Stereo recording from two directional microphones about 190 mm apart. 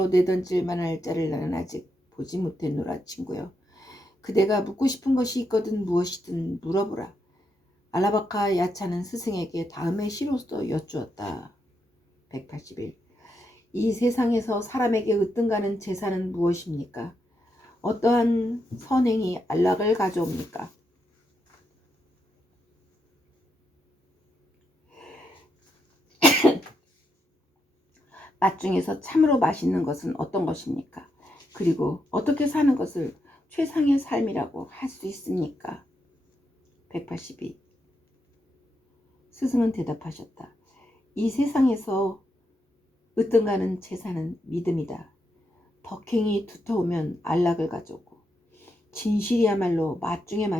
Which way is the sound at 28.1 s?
5° left (ahead or behind).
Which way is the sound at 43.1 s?
10° left (ahead or behind).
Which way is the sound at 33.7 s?
10° left (ahead or behind).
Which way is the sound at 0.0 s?
20° left (ahead or behind).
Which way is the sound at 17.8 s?
15° left (ahead or behind).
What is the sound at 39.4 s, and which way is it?
A woman's voice, 10° left (ahead or behind).